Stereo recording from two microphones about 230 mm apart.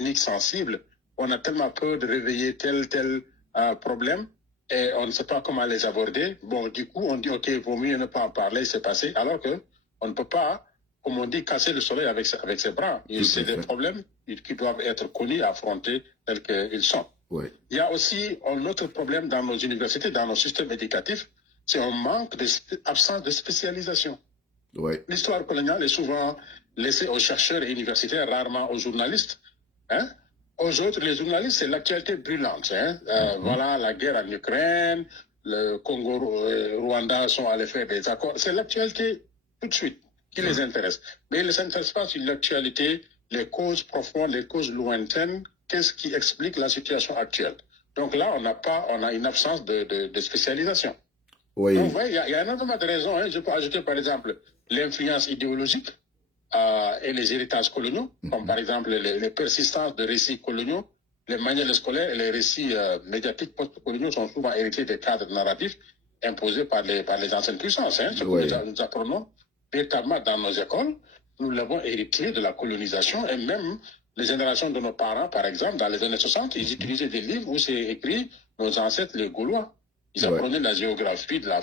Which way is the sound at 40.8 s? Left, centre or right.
Left.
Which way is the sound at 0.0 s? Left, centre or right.
Left.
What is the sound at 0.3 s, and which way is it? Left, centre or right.
Speech, left.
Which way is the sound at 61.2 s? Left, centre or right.
Left.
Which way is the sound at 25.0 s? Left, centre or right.
Left.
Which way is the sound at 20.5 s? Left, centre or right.
Left.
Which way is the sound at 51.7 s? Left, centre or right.
Left.